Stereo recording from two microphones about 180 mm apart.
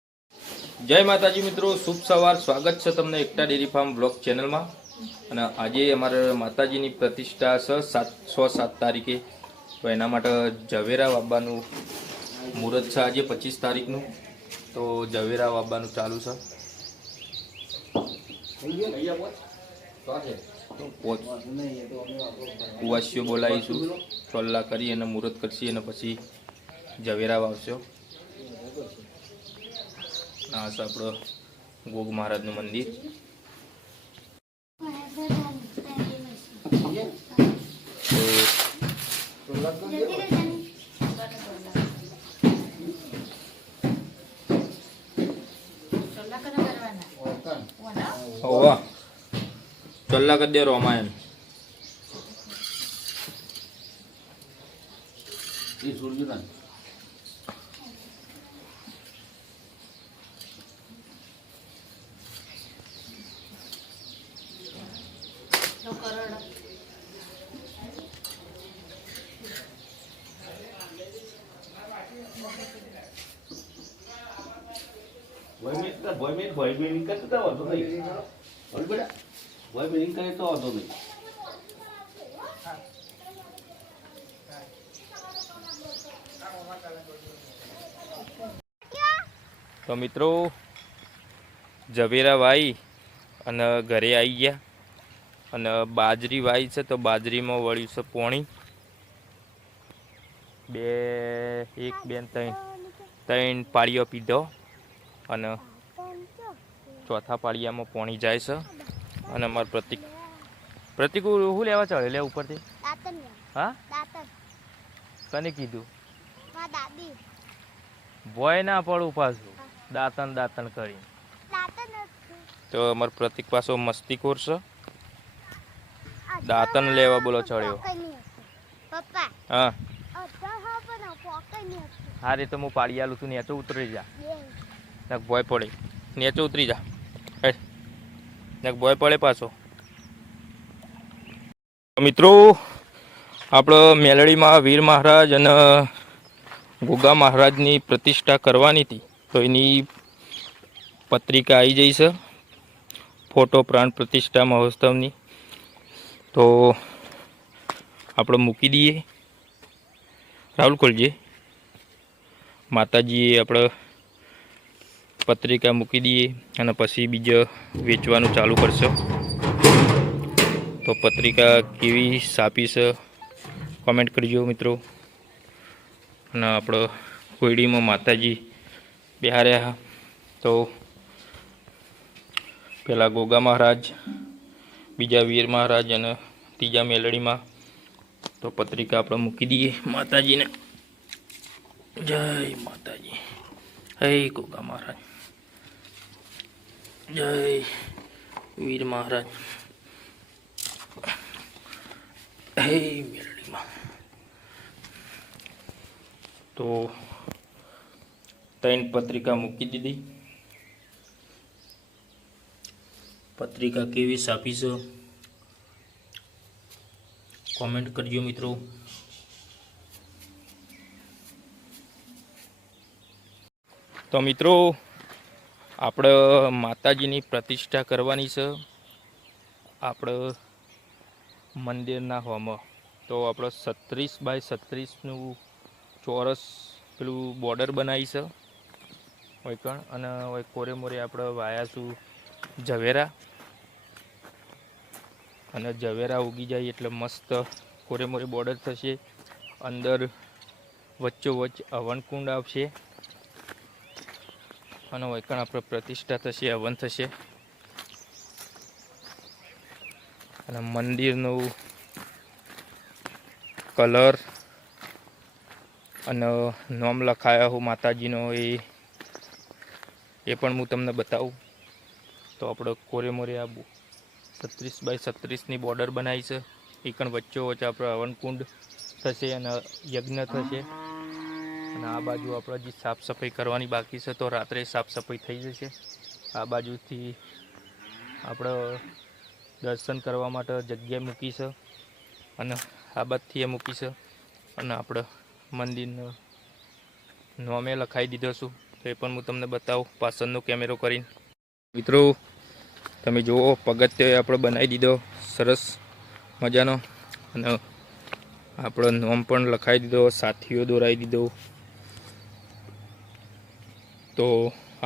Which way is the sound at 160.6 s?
10° left (ahead or behind).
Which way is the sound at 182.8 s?
5° left (ahead or behind).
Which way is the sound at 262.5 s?
Centre (ahead or behind).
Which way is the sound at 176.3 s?
5° left (ahead or behind).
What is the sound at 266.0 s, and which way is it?
Speech, 10° left (ahead or behind).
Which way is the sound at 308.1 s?
5° right (ahead or behind).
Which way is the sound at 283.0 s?
Centre (ahead or behind).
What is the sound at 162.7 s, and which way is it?
Speech, 5° left (ahead or behind).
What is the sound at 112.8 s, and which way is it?
Speech, 10° left (ahead or behind).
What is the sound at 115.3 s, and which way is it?
Speech, centre (ahead or behind).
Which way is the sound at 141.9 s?
10° left (ahead or behind).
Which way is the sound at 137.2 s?
5° left (ahead or behind).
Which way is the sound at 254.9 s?
5° right (ahead or behind).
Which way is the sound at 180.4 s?
15° left (ahead or behind).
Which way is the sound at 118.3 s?
Centre (ahead or behind).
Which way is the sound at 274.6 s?
5° right (ahead or behind).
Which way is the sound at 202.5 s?
15° left (ahead or behind).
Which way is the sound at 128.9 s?
5° right (ahead or behind).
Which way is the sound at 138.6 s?
5° left (ahead or behind).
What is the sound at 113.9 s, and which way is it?
A child's voice, 10° left (ahead or behind).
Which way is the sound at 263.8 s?
10° left (ahead or behind).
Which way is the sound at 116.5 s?
10° left (ahead or behind).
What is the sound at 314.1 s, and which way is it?
Speech, 10° left (ahead or behind).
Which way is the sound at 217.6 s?
5° left (ahead or behind).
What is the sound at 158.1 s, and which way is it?
Speech, 5° left (ahead or behind).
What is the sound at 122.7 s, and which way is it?
Speech, centre (ahead or behind).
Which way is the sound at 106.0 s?
20° right (ahead or behind).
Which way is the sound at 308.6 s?
5° left (ahead or behind).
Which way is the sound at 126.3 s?
Centre (ahead or behind).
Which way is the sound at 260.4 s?
Centre (ahead or behind).